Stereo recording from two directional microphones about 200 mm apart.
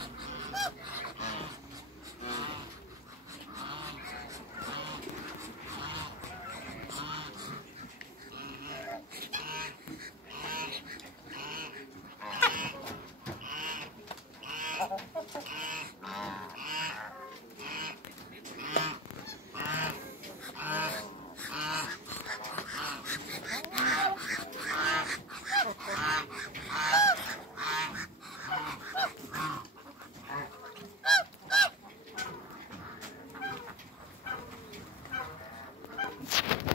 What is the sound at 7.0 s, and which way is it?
Music, 25° right (ahead or behind).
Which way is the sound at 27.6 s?
5° right (ahead or behind).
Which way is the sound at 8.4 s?
50° right (ahead or behind).